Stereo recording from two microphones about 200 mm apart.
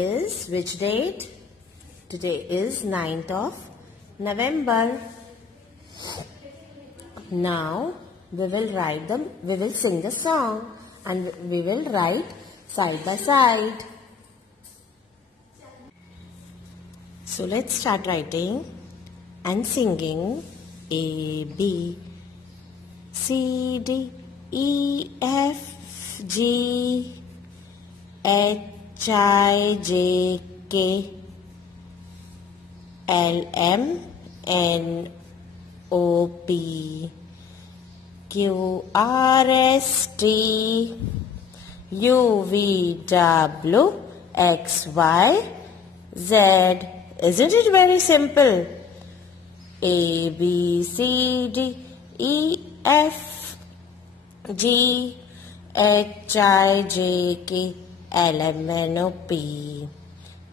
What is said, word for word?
is which date? Today is ninth of November. Now we will write them, we will sing the song and we will write side by side. So let's start writing and singing. A, B, C, D, E, F, G, H, I, J, K, L, M, N, O, P, Q, R, S, T, U, V, W, X, Y, Z. Isn't it very simple? A, B, C, D, E, F, G, H, I, J, K, L, M, N, O, P,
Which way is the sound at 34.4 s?
20° left (ahead or behind).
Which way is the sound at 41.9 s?
15° left (ahead or behind).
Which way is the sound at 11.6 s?
20° left (ahead or behind).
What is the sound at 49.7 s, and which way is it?
Speech, 15° left (ahead or behind).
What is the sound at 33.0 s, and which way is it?
Mantra, 20° left (ahead or behind).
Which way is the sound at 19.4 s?
15° left (ahead or behind).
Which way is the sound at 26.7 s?
15° left (ahead or behind).